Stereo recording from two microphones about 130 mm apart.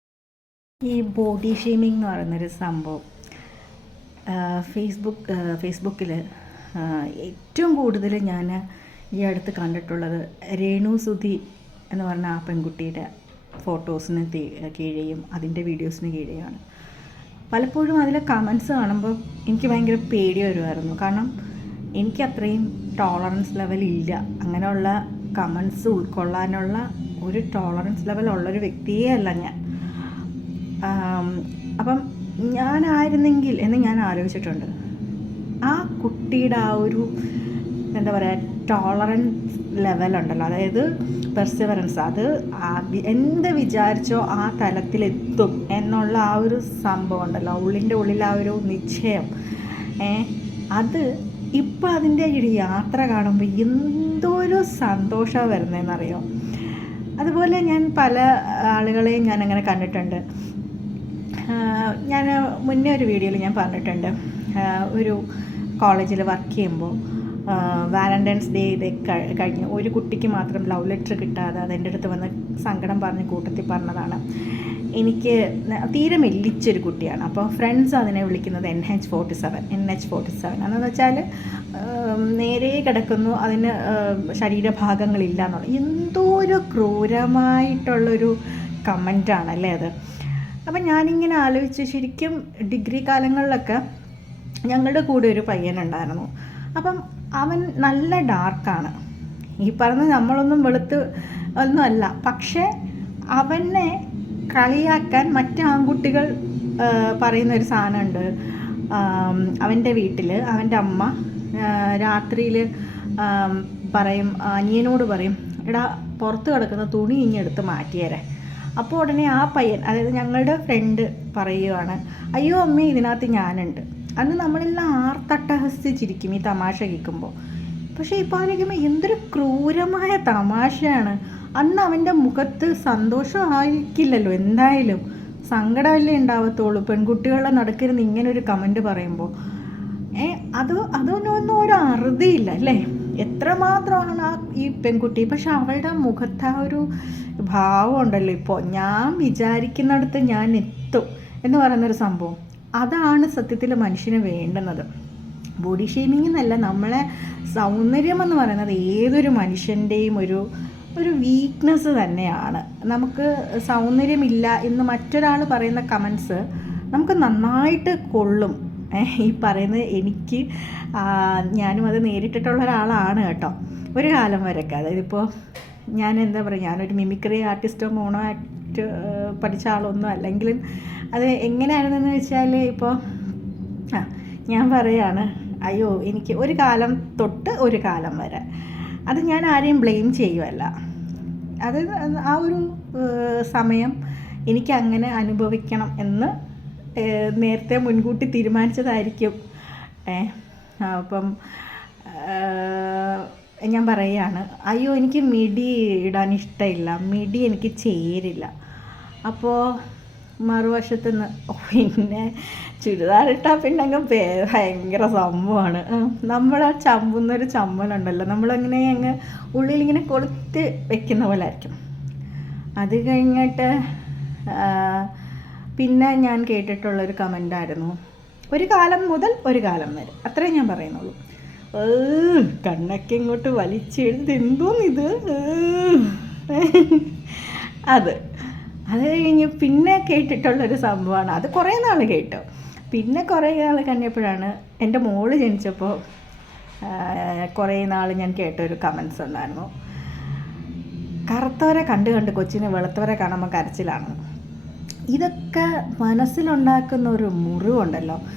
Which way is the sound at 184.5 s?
20° right (ahead or behind).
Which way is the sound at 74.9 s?
20° right (ahead or behind).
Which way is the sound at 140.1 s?
20° right (ahead or behind).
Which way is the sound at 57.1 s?
20° right (ahead or behind).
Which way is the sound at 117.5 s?
20° right (ahead or behind).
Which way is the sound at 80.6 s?
20° right (ahead or behind).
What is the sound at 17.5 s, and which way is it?
A woman's voice, 25° right (ahead or behind).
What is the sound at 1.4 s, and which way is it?
A woman's voice, 20° right (ahead or behind).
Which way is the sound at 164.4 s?
20° right (ahead or behind).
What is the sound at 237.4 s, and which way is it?
A woman's voice, 25° right (ahead or behind).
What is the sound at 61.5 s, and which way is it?
A woman's voice, 25° right (ahead or behind).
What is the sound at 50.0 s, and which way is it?
A woman's voice, 20° right (ahead or behind).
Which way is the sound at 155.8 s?
25° right (ahead or behind).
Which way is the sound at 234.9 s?
25° right (ahead or behind).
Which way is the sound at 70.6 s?
20° right (ahead or behind).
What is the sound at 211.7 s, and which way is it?
A woman's voice, 25° right (ahead or behind).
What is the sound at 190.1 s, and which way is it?
A woman's voice, 15° right (ahead or behind).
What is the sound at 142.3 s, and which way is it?
A woman's voice, 20° right (ahead or behind).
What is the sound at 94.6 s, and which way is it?
A woman's voice, 20° right (ahead or behind).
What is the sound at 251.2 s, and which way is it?
A woman's voice, 15° right (ahead or behind).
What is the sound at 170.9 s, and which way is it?
A woman's voice, 20° right (ahead or behind).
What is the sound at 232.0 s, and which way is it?
A woman's voice, 25° right (ahead or behind).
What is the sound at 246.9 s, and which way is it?
A woman's voice, 15° right (ahead or behind).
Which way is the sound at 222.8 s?
20° right (ahead or behind).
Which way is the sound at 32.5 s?
20° right (ahead or behind).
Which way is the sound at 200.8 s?
20° right (ahead or behind).